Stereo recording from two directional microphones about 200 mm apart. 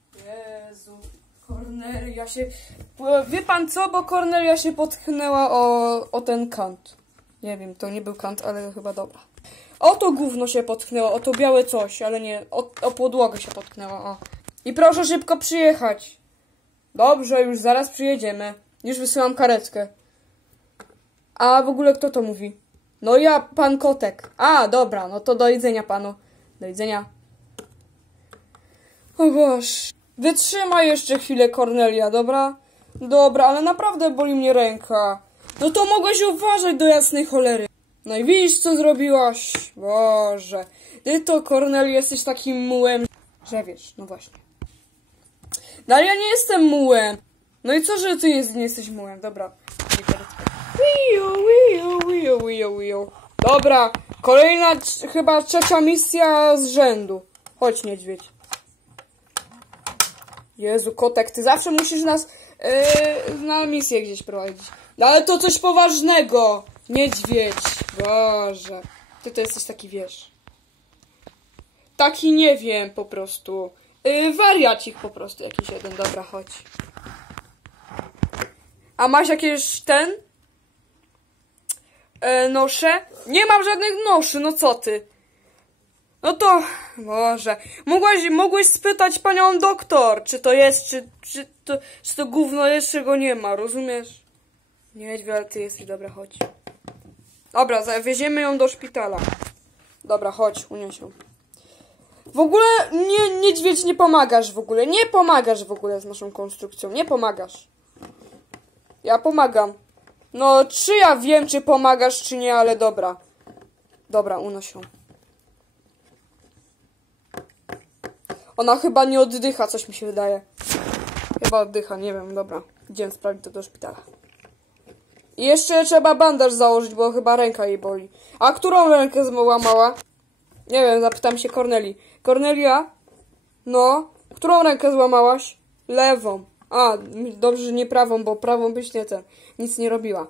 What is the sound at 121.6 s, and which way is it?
A woman's voice, 5° right (ahead or behind).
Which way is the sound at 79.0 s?
Centre (ahead or behind).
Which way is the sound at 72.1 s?
35° left (ahead or behind).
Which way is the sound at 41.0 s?
10° right (ahead or behind).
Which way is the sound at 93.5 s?
Centre (ahead or behind).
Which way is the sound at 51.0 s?
10° left (ahead or behind).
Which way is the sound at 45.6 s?
Centre (ahead or behind).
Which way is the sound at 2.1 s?
20° left (ahead or behind).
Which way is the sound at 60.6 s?
10° left (ahead or behind).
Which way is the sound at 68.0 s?
30° left (ahead or behind).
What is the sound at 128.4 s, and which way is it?
A woman's voice, 10° right (ahead or behind).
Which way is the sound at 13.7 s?
Centre (ahead or behind).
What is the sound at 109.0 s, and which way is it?
A woman's voice, centre (ahead or behind).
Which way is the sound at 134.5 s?
10° right (ahead or behind).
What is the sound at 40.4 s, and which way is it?
Speech, 30° right (ahead or behind).